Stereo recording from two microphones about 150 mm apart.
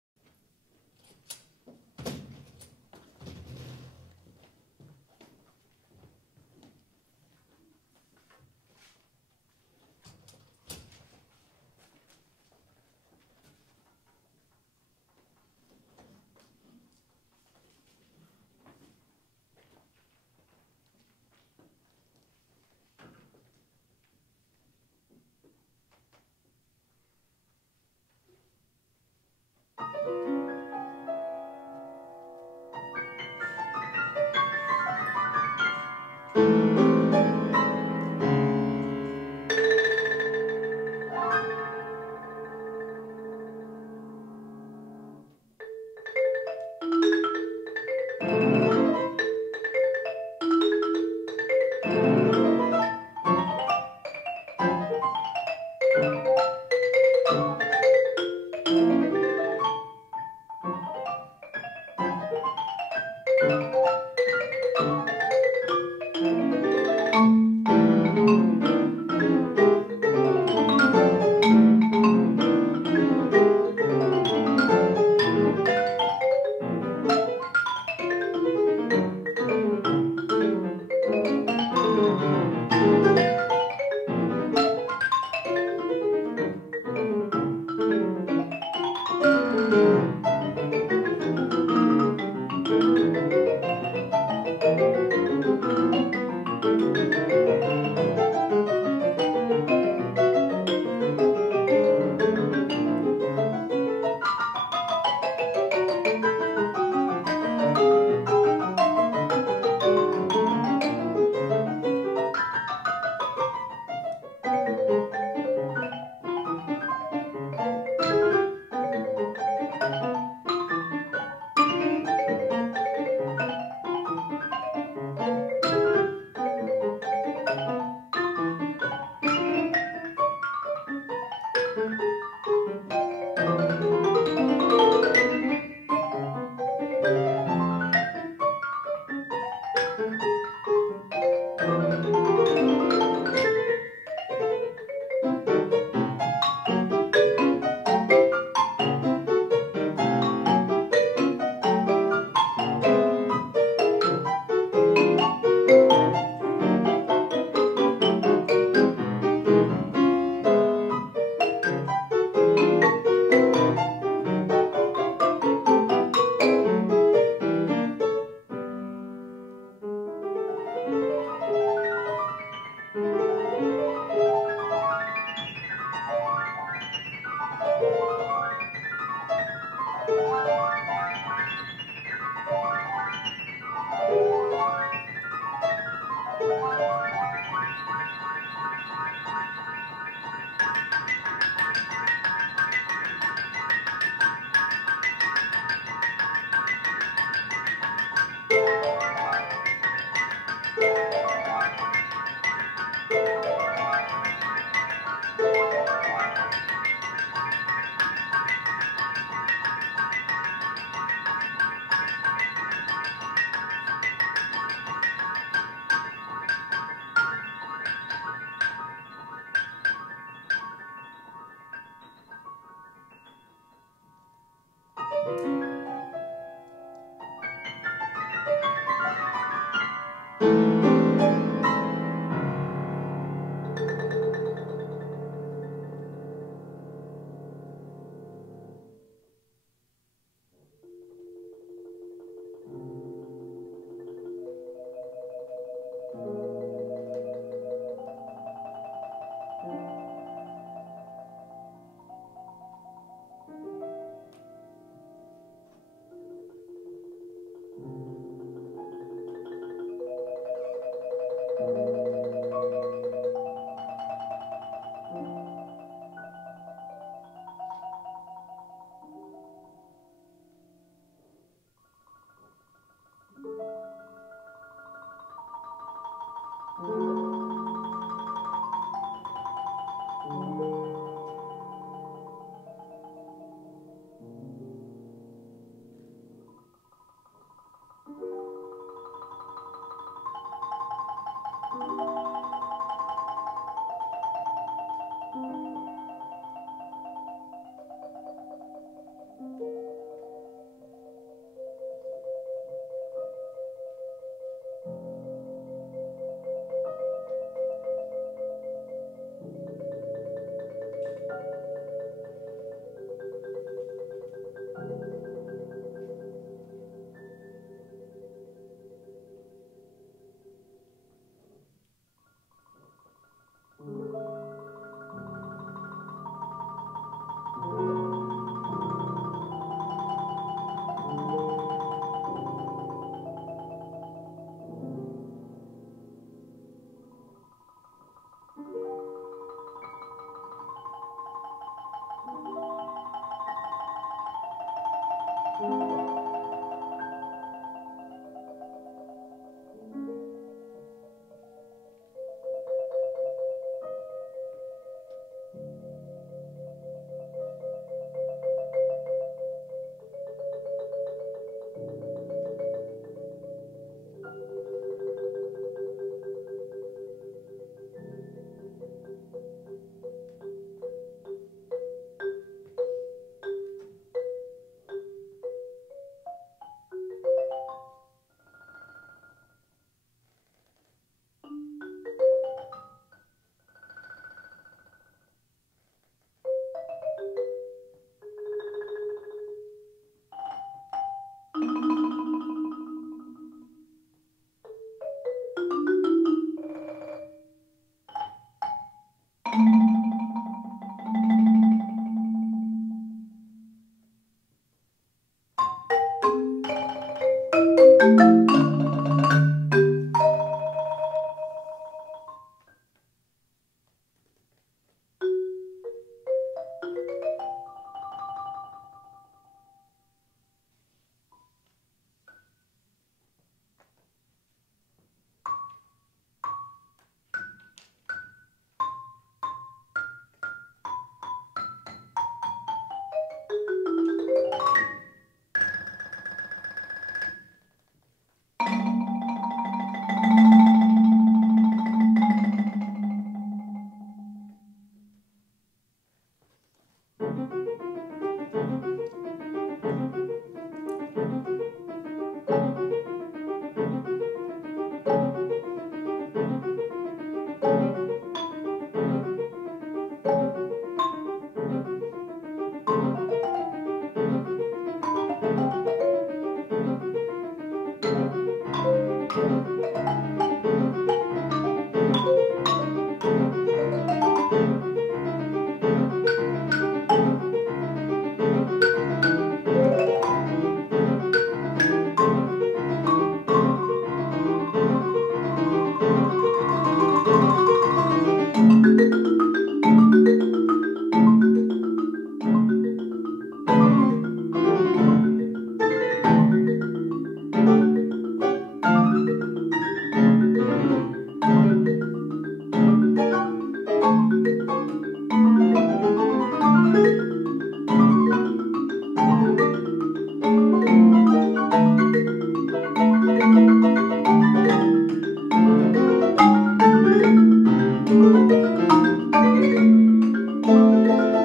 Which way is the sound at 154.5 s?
15° right (ahead or behind).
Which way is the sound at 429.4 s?
15° right (ahead or behind).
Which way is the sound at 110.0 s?
20° right (ahead or behind).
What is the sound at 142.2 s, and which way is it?
Music, 20° right (ahead or behind).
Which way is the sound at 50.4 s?
10° right (ahead or behind).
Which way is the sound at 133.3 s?
20° right (ahead or behind).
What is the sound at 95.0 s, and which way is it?
Music, 10° right (ahead or behind).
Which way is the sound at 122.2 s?
10° right (ahead or behind).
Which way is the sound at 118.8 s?
15° right (ahead or behind).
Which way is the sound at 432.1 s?
20° right (ahead or behind).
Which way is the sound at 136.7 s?
10° right (ahead or behind).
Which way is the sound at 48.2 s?
15° right (ahead or behind).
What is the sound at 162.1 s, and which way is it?
Music, 10° right (ahead or behind).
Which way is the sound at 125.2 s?
15° right (ahead or behind).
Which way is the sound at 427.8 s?
45° left (ahead or behind).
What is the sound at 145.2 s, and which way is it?
Music, 10° right (ahead or behind).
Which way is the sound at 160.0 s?
10° right (ahead or behind).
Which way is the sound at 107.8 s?
10° right (ahead or behind).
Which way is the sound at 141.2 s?
15° right (ahead or behind).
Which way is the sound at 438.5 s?
5° right (ahead or behind).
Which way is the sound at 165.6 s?
15° right (ahead or behind).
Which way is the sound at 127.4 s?
15° right (ahead or behind).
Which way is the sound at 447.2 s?
15° right (ahead or behind).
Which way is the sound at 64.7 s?
15° right (ahead or behind).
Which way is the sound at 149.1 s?
10° right (ahead or behind).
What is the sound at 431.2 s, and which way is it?
Music, 20° right (ahead or behind).